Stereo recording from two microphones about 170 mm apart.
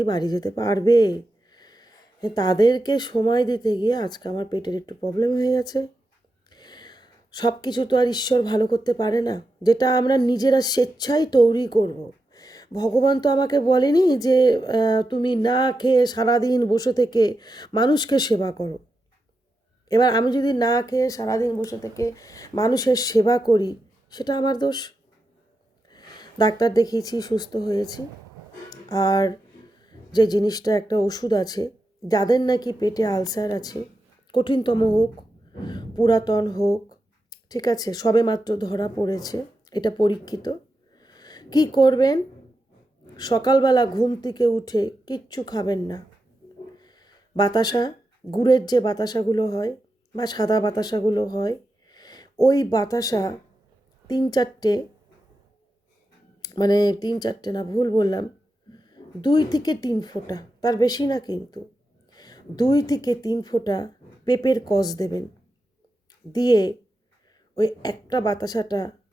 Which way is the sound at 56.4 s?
25° left (ahead or behind).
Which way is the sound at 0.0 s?
25° left (ahead or behind).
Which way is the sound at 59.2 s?
25° left (ahead or behind).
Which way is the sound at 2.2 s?
25° left (ahead or behind).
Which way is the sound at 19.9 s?
25° left (ahead or behind).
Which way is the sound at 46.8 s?
25° left (ahead or behind).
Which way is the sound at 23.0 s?
20° left (ahead or behind).